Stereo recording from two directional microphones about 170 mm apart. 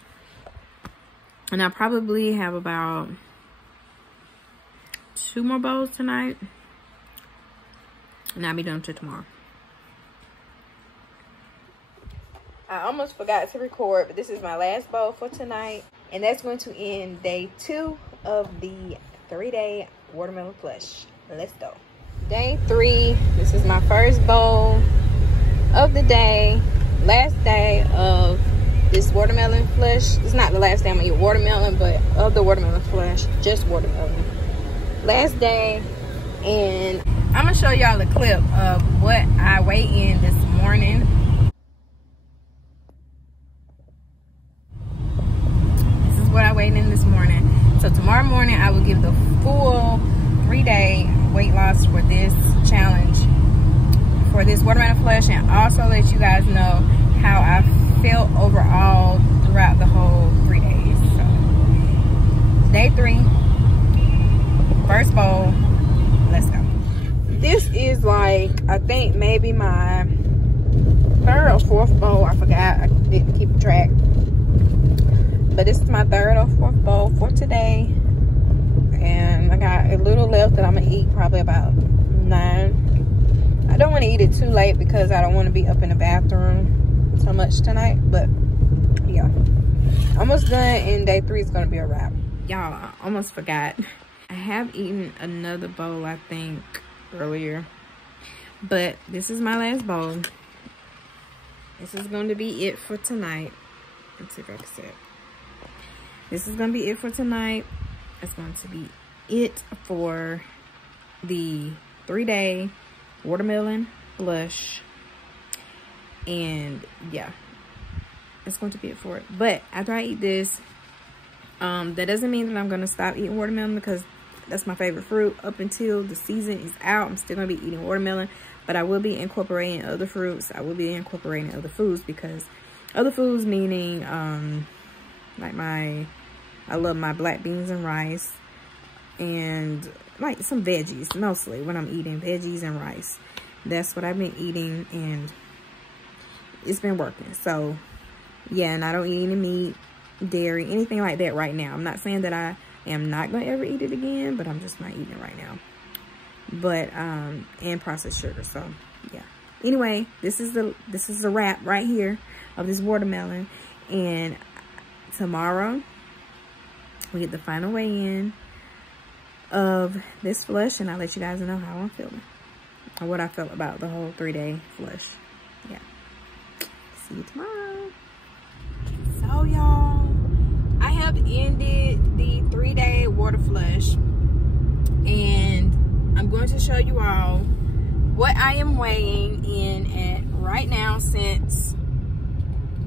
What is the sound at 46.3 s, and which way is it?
Vehicle, 10° left (ahead or behind).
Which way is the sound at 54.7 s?
10° left (ahead or behind).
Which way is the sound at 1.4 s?
10° left (ahead or behind).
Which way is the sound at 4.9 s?
10° left (ahead or behind).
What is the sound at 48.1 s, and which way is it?
Speech, 10° left (ahead or behind).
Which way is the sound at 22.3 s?
20° right (ahead or behind).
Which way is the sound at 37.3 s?
10° left (ahead or behind).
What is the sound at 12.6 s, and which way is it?
Speech, 10° right (ahead or behind).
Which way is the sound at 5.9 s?
10° left (ahead or behind).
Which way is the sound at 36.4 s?
10° right (ahead or behind).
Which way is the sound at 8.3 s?
10° left (ahead or behind).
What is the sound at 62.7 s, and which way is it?
Speech, 10° left (ahead or behind).